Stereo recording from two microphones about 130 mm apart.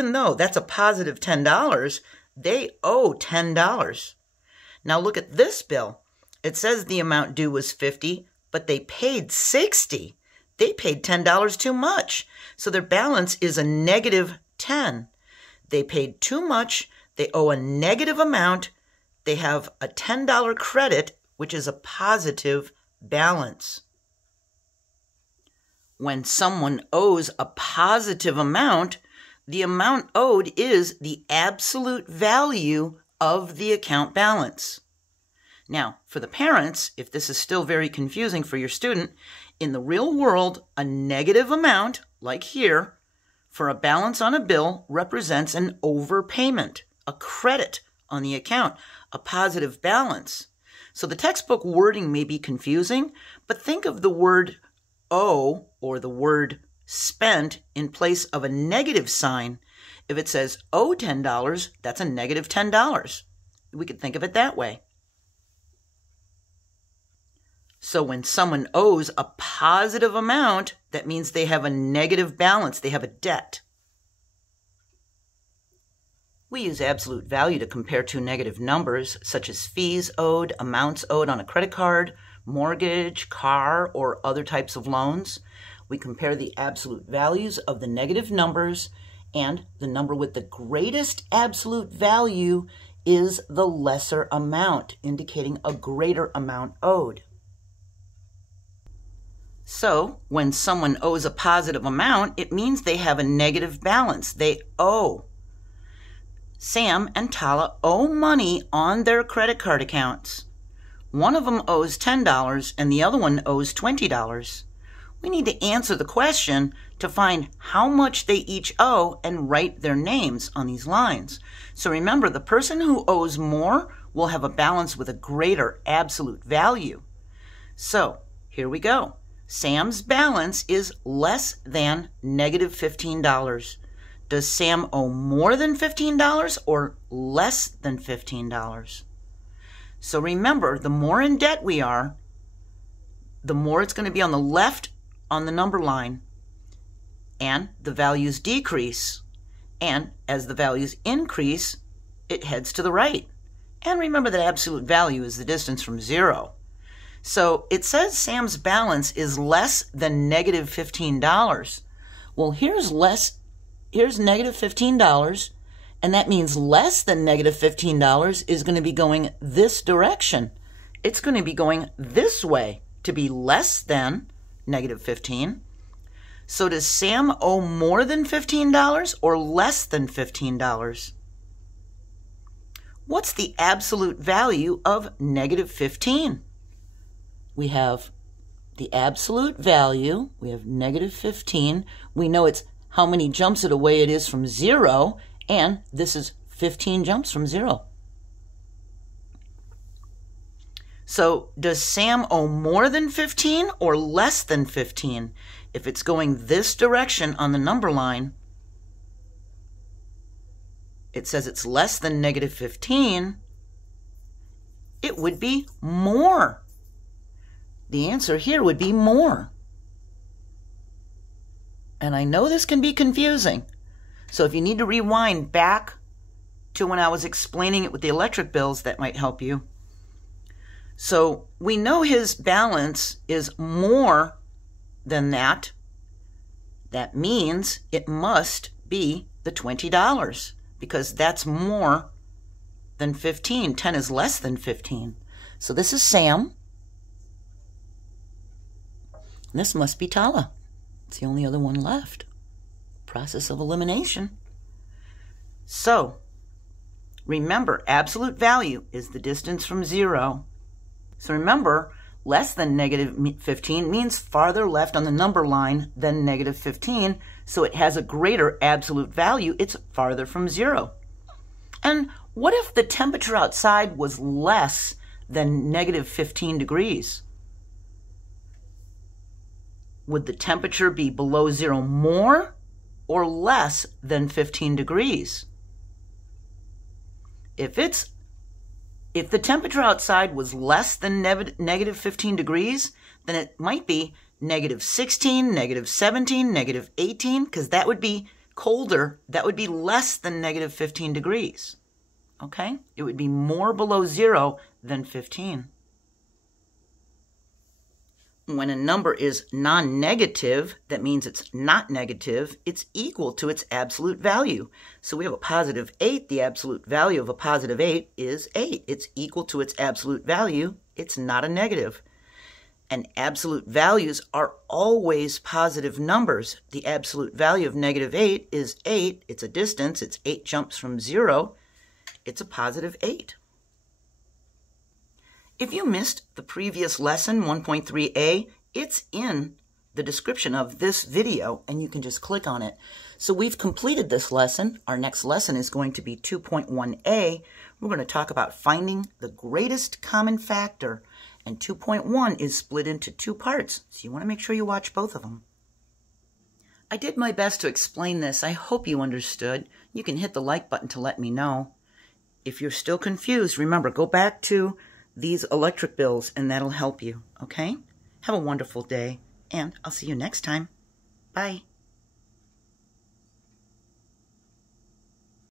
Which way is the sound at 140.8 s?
Centre (ahead or behind).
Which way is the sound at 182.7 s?
Centre (ahead or behind).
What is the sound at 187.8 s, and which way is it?
Speech, 50° right (ahead or behind).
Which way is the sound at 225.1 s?
Centre (ahead or behind).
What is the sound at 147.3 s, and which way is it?
Speech, centre (ahead or behind).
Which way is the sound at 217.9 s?
35° left (ahead or behind).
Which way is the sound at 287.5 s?
10° right (ahead or behind).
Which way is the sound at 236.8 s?
5° left (ahead or behind).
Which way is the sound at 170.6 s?
25° right (ahead or behind).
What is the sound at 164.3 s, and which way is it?
A woman's voice, 50° right (ahead or behind).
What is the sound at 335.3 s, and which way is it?
Speech, 15° right (ahead or behind).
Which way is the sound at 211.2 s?
Centre (ahead or behind).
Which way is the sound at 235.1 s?
5° left (ahead or behind).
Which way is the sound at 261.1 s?
20° right (ahead or behind).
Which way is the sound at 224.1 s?
45° left (ahead or behind).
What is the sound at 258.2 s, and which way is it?
Speech, 5° right (ahead or behind).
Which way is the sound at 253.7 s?
40° right (ahead or behind).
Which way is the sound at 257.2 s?
5° right (ahead or behind).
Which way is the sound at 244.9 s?
25° right (ahead or behind).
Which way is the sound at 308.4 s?
Centre (ahead or behind).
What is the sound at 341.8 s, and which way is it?
Speech, 35° right (ahead or behind).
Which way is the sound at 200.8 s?
Centre (ahead or behind).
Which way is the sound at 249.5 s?
80° right.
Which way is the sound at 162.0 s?
30° right (ahead or behind).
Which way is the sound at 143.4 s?
Centre (ahead or behind).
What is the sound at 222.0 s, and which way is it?
Speech, 45° left (ahead or behind).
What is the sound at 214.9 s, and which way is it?
Speech, centre (ahead or behind).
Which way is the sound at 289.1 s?
15° right (ahead or behind).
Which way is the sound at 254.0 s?
15° right (ahead or behind).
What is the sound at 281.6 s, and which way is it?
Speech, 15° right (ahead or behind).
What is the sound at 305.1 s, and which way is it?
Speech, 10° right (ahead or behind).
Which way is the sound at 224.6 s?
30° left (ahead or behind).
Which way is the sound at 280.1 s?
10° right (ahead or behind).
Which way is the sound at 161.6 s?
15° right (ahead or behind).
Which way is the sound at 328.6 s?
5° right (ahead or behind).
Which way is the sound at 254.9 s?
Centre (ahead or behind).